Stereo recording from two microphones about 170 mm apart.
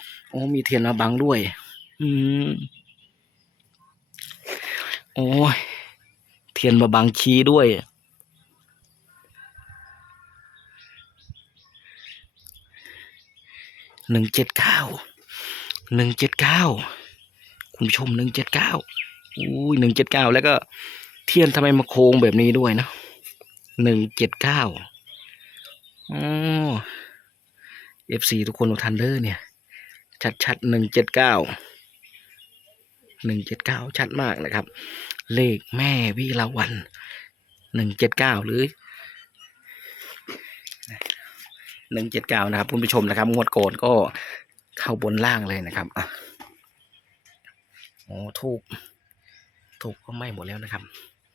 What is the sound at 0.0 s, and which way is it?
Speech, 15° right (ahead or behind).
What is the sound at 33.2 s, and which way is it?
Speech, 10° right (ahead or behind).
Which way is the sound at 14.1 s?
15° right (ahead or behind).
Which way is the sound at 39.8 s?
25° right (ahead or behind).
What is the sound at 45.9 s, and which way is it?
Speech, 20° right (ahead or behind).